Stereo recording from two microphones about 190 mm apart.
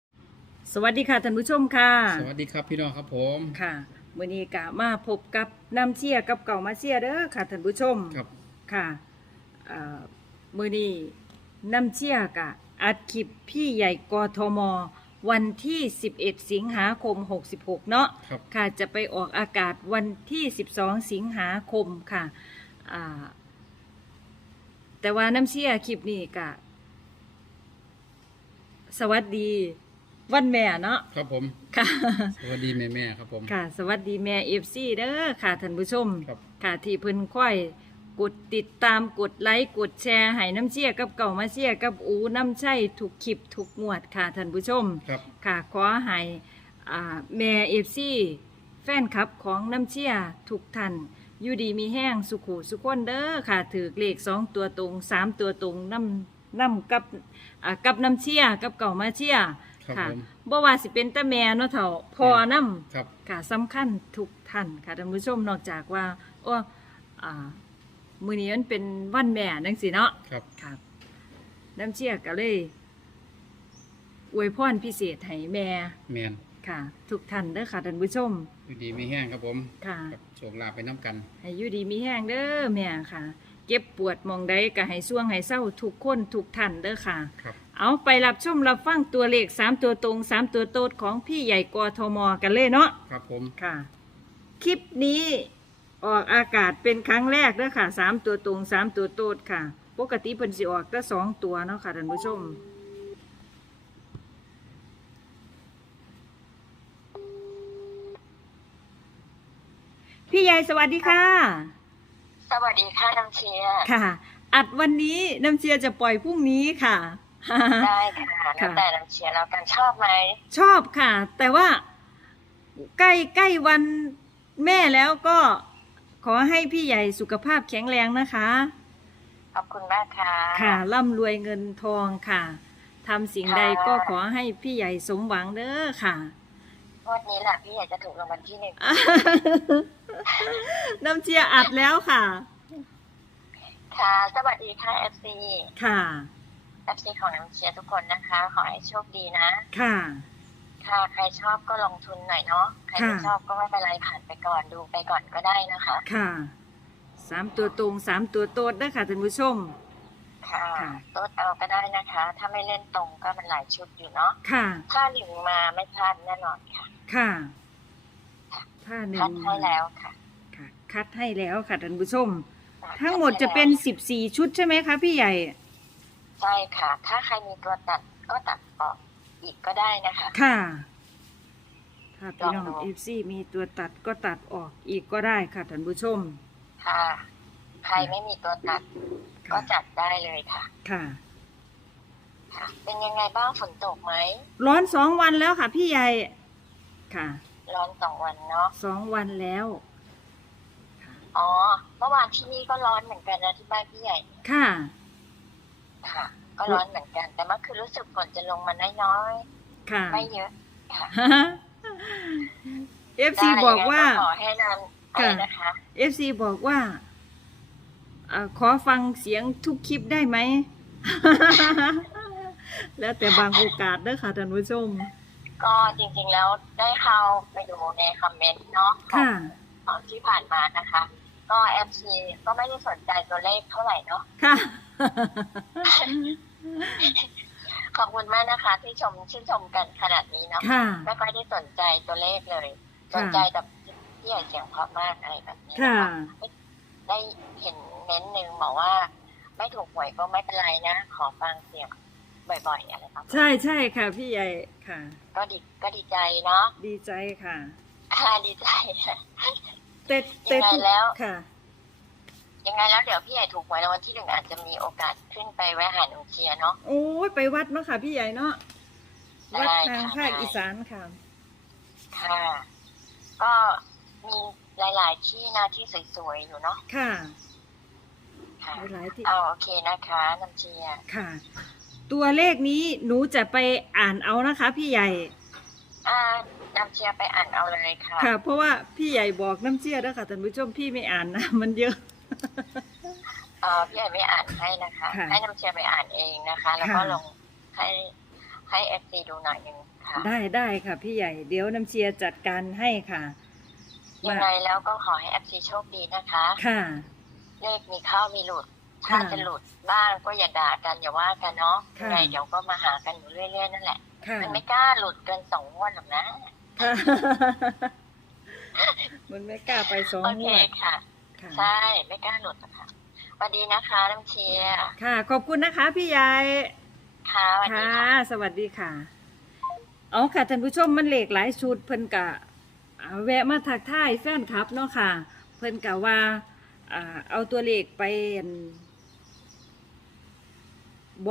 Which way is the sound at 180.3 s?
Centre (ahead or behind).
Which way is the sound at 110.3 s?
5° left (ahead or behind).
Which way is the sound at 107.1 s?
15° left (ahead or behind).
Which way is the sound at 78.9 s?
55° right (ahead or behind).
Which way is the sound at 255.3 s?
15° left (ahead or behind).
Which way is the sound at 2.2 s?
50° right (ahead or behind).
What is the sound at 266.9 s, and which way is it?
Speech, centre (ahead or behind).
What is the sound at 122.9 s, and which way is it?
A woman's voice, centre (ahead or behind).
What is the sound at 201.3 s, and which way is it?
Speech, 15° left (ahead or behind).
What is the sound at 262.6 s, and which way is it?
Speech, 15° left (ahead or behind).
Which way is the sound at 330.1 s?
Centre (ahead or behind).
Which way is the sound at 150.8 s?
15° left (ahead or behind).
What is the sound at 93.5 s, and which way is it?
A woman's voice, centre (ahead or behind).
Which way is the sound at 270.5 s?
Centre (ahead or behind).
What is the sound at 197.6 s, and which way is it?
Speech, 15° left (ahead or behind).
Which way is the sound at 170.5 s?
5° left (ahead or behind).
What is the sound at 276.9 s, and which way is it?
Speech, centre (ahead or behind).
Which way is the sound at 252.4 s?
15° left (ahead or behind).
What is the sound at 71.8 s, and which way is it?
Speech, centre (ahead or behind).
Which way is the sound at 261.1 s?
Centre (ahead or behind).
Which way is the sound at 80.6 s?
50° right (ahead or behind).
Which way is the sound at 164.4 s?
Centre (ahead or behind).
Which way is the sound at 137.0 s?
15° left (ahead or behind).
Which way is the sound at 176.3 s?
15° left (ahead or behind).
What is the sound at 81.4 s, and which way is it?
Speech, 5° left (ahead or behind).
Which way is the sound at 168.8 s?
5° left (ahead or behind).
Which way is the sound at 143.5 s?
15° left (ahead or behind).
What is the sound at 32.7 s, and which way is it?
Speech, 60° right (ahead or behind).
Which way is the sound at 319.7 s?
10° left (ahead or behind).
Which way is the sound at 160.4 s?
15° left (ahead or behind).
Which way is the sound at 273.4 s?
15° left (ahead or behind).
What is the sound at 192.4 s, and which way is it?
Speech, 15° left (ahead or behind).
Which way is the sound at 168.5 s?
10° left (ahead or behind).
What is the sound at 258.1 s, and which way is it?
Speech, 15° left (ahead or behind).